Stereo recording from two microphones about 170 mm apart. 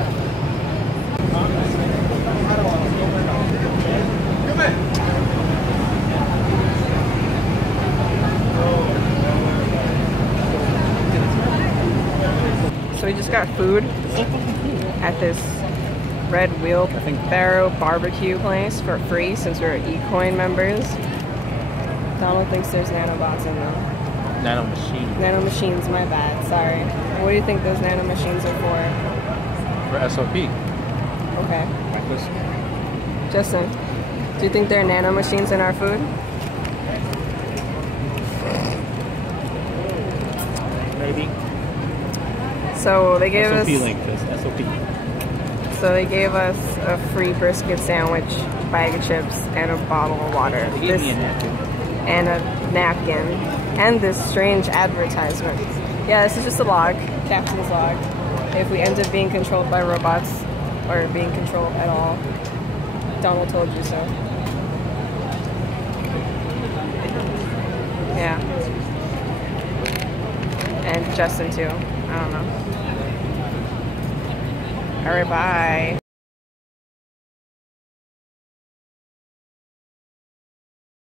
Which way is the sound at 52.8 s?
10° left (ahead or behind).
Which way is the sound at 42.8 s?
10° left (ahead or behind).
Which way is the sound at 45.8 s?
5° left (ahead or behind).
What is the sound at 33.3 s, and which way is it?
Speech, 25° left (ahead or behind).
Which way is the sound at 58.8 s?
45° left (ahead or behind).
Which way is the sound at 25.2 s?
45° left (ahead or behind).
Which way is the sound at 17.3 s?
Centre (ahead or behind).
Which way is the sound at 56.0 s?
20° left (ahead or behind).